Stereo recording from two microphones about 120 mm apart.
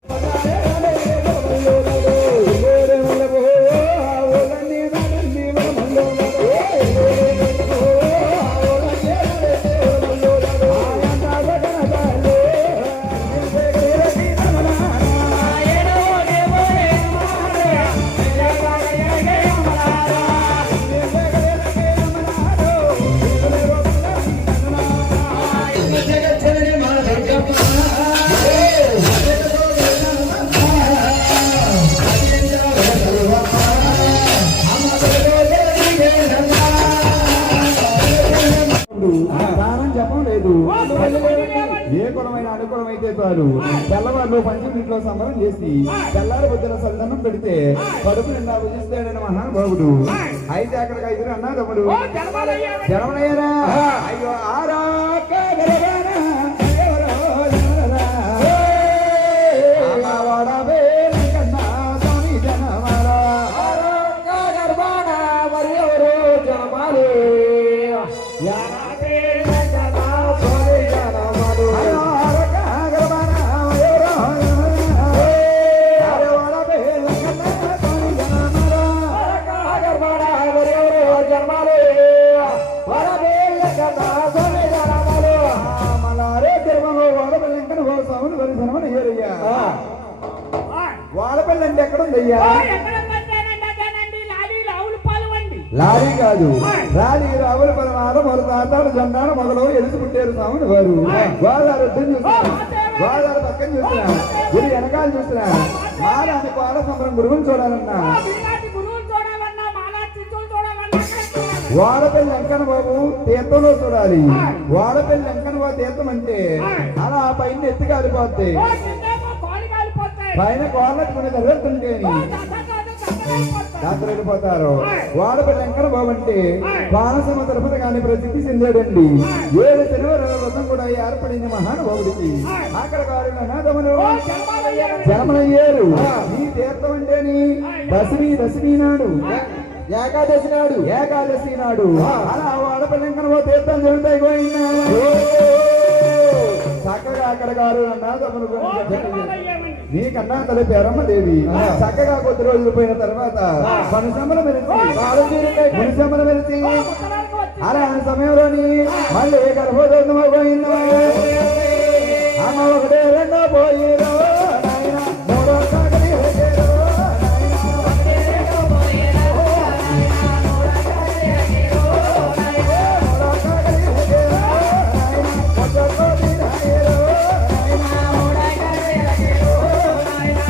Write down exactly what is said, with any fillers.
ఏ కులమైన అనుకూలమైతే చాలు తెల్లవారు పంచమింట్లో సంబరం చేసి తెల్లారి బుద్ధుల సందనం పెడితే కడుపు నిండా భుజిస్తాడని మహానుభావుడు. అయితే అక్కడికి ఐదు అన్నా తమ్ముడు జనమయ్యారా అయ్యో ఆరా వాడపల్లి అంటే ఎక్కడ ఉందయ్యా? లారీ కాదు, లారీ రావుల పరమాల మొదలు తాతాడు జెండాను మొదలు ఎలుసు పుట్టారు స్వామిని వారు. గోదావరి వద్దని చూస్తున్నా, గోదావరి పక్కన చూస్తున్నా, గురి వెనకాల చూస్తున్నా, మాలాని పాల సంబరం గురువుని చూడాలన్నా వాడపల్లి వెంకన్న బాబు తీర్థంలో చూడాలి. వాడపల్లి వెంకన్న బాబు తీర్థం అంటే అలా పైన ఎత్తి కాలిపోతాయి, పైన కోళ్ళట్టుకుని జరుగుతుంటే దాంట్లో వెళ్ళిపోతారు. వాడపల్లి వెంకన్న బాబు అంటే కోనసీమ తిరుపతి కానీ ప్రసిద్ధి చెందాడండి. ఏడు శనివారాల వ్రతం కూడా ఏర్పడింది మహానుభావుడికి. అక్కడ వారు నాదములు జనమయ్యారు. ఈ తీర్థం అంటేని దశమి దశమి నాడు, ఏకాదశి నాడు, ఏకాదశి నాడు అలా వాడపల్లి వెంకన్న బాబు తీర్థం జరుగుతాయి. పోయినా చక్కగా అక్కడ గారు నాదములు నీకన్నా తల్లి పేరమ్మదేవి చక్కగా కొద్ది రోజులు పోయిన తర్వాత మనుషమ్మలు మెరిచి మనుషమ్మలు మెరిచి అలా సమయంలోని మళ్ళీ గర్భోదయం పోయిందో అమ్మ ఒకటే రెండో పోయిరో మూడో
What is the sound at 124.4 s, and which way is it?
A man's voice, 55° left (ahead or behind).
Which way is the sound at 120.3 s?
50° left (ahead or behind).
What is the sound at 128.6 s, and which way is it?
A man's voice, 50° left (ahead or behind).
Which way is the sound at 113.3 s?
50° left (ahead or behind).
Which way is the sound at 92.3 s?
55° left (ahead or behind).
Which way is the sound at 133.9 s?
45° left (ahead or behind).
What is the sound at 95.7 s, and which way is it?
A man's voice, 50° left (ahead or behind).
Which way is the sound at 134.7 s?
45° left (ahead or behind).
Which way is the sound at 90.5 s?
50° left (ahead or behind).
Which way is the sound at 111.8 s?
45° left (ahead or behind).